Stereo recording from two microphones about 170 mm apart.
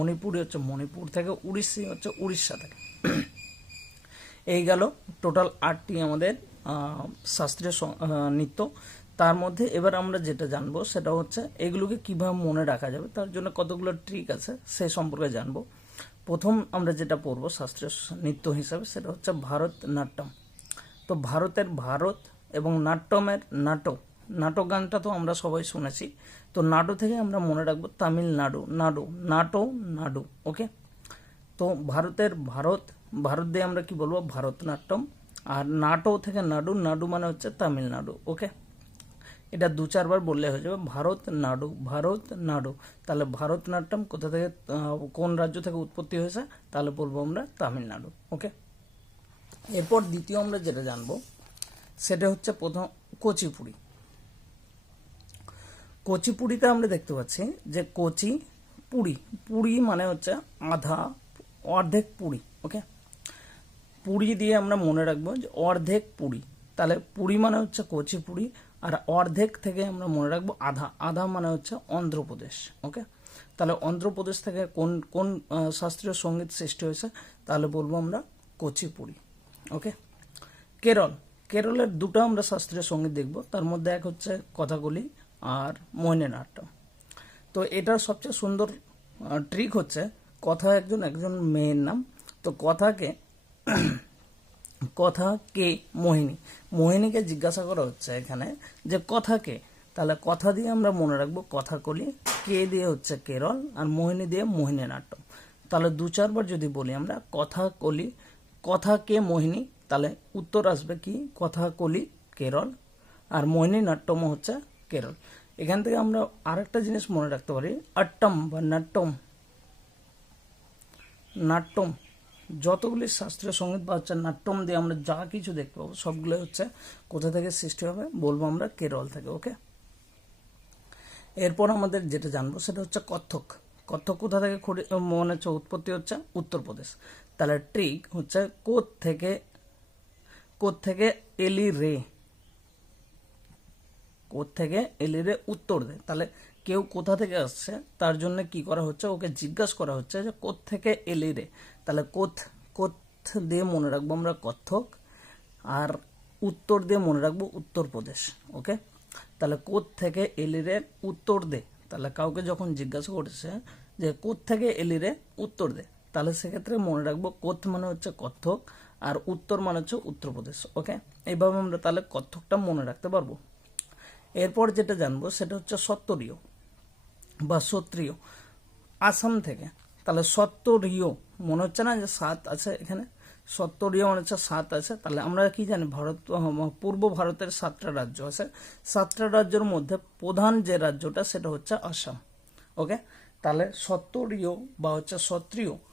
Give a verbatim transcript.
মণিপুরি হচ্ছে মণিপুর থেকে, উড়িষ্যা হচ্ছে উড়িষ্যা থেকে। এই গেল টোটাল আটটি আমাদের শাস্ত্রীয় নৃত্য। তার মধ্যে এবার আমরা যেটা জানবো সেটা হচ্ছে এগুলোকে কিভাবে মনে রাখা যাবে, তার জন্য কতগুলো ট্রিক আছে সেই সম্পর্কে জানবো। প্রথম আমরা যেটা পড়বো শাস্ত্রীয় নৃত্য হিসাবে সেটা হচ্ছে ভারতনাট্যম। তো ভারতের ভারত এবং নাট্যমের নাটক, নাটক গানটা তো আমরা সবাই শুনেছি। তো নাটু থেকে আমরা মনে রাখবো তামিলনাড়ু, নাড়ু, নাটো, নাড়ু। ওকে, তো ভারতের ভারত, ভারত দিয়ে আমরা কি বলবো ভারতনাট্যম। আর নাটো থেকে নাড়ু, নাড়ু মানে হচ্ছে তামিলনাড়ু। ওকে, এটা দু চারবার বললে হয়ে যাবে ভারত নাড়ু, ভারত নাড়ু। তাহলে ভারতনাট্যম কোথা থেকে, কোন রাজ্য থেকে উৎপত্তি হয়েছে, তাহলে বলবো আমরা তামিলনাড়ু। ওকে, এরপর দ্বিতীয় আমরা যেটা জানবো সেটা হচ্ছে প্রথম কুচিপুড়ি। কুচিপুড়িতে আমরা দেখতে পাচ্ছি যে কোচি পুড়ি, পুড়ি মানে হচ্ছে আধা, অর্ধেক পুড়ি। ওকে, পুড়ি দিয়ে আমরা মনে রাখবো যে অর্ধেক পুড়ি। তাহলে পুড়ি মানে হচ্ছে কুচিপুড়ি, আর অর্ধেক থেকে আমরা মনে রাখবো আধা, আধা মানে হচ্ছে অন্ধ্রপ্রদেশ। ওকে, তাহলে অন্ধ্রপ্রদেশ থেকে কোন কোন শাস্ত্রীয় সঙ্গীত সৃষ্টি হয়েছে, তাহলে বলবো আমরা কুচিপুড়ি। ওকে, কেরল, কেরলের দুটো আমরা শাস্ত্রীয় সঙ্গীত দেখব, তার মধ্যে এক হচ্ছে কথাকলি আর মোহিনীনাট্যম। তো এটার সবচেয়ে সুন্দর ট্রিক হচ্ছে কথা একজন একজন মেয়ের নাম, তো কথাকে কথা কে মোহিনী, মোহিনীকে জিজ্ঞাসা করা হচ্ছে এখানে যে কথা কে, তাহলে কথা দিয়ে আমরা মনে রাখবো কথাকলি, কে দিয়ে হচ্ছে কেরল, আর মোহিনী দিয়ে মোহিনীনাট্যম। তাহলে দু চারবার যদি বলি আমরা কথাকলি, কথা কে মোহিনী, তাহলে উত্তর আসবে কি কথাকলি কেরল, আর মোহিনীনাট্যম হচ্ছে কেরল। এখান থেকে আমরা আরেকটা জিনিস মনে রাখতে পারি, আট্টম বা নাট্যম, নাট্যম যতগুলি শাস্ত্রীয় সঙ্গীত বা হচ্ছে নাট্যম দিয়ে আমরা যা কিছু দেখতে পাবো সবগুলো হচ্ছে কোথা থেকে সৃষ্টি হবে, বলবো আমরা কেরল থেকে। ওকে, এরপর আমাদের যেটা জানবো সেটা হচ্ছে কত্থক। কত্থক কোথা থেকে মনে হচ্ছে উৎপত্তি হচ্ছে উত্তরপ্রদেশ। তাহলে ট্রিক হচ্ছে কোথ থেকে, কোথ থেকে এলি রে, কোথ থেকে এলি রে উত্তর দে। তাহলে কেউ কোথা থেকে আসছে তার জন্য কি করা হচ্ছে, ওকে জিজ্ঞাসা করা হচ্ছে যে কোথ থেকে এলি রে। তাহলে কোথ, কোথ দিয়ে মনে রাখবো আমরা কত্থক, আর উত্তর দিয়ে মনে রাখবো উত্তরপ্রদেশ। ওকে, তাহলে কোথ থেকে এলি রে উত্তর দে। তাহলে কাউকে যখন জিজ্ঞাসা করছে যে কোথ থেকে এলি রে উত্তর দে, তাহলে সেক্ষেত্রে মনে রাখবো কোথ মানে হচ্ছে কত্থক, আর উত্তর মানে হচ্ছে উত্তরপ্রদেশ। ওকে, এইভাবে আমরা তাহলে কত্থকটা মনে রাখতে পারবো। এরপর যেটা জানবো সেটা হচ্ছে সত্তরীয় বা সত্রিয়, আসাম থেকে। তাহলে সত্তরীয় মনে হচ্ছে না যে সাত আছে এখানে, সত্তরীয় মনে হচ্ছে সাত আছে। তাহলে আমরা কি জানি ভারত, পূর্ব ভারতের সাতটা রাজ্য আছে, সাতটা রাজ্যের মধ্যে প্রধান যে রাজ্যটা সেটা হচ্ছে আসাম। ওকে, তাহলে সত্তরীয় বা হচ্ছে সত্রিয়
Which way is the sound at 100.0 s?
15° left (ahead or behind).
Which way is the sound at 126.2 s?
15° left (ahead or behind).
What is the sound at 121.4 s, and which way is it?
Speech, 10° left (ahead or behind).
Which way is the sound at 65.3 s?
5° left (ahead or behind).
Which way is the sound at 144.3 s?
10° left (ahead or behind).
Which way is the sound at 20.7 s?
10° left (ahead or behind).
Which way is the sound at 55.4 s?
15° left (ahead or behind).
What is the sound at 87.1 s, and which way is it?
Speech, 15° left (ahead or behind).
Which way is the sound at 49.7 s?
25° left (ahead or behind).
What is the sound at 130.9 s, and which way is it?
Speech, 15° left (ahead or behind).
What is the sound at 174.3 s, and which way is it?
A woman's voice, 10° left (ahead or behind).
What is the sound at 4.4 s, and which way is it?
Speech, 10° left (ahead or behind).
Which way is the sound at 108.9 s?
Centre (ahead or behind).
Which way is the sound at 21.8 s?
10° left (ahead or behind).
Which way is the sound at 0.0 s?
10° left (ahead or behind).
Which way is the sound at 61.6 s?
10° left (ahead or behind).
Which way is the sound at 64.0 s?
10° left (ahead or behind).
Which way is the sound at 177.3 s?
10° left (ahead or behind).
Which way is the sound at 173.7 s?
10° left (ahead or behind).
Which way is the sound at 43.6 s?
10° left (ahead or behind).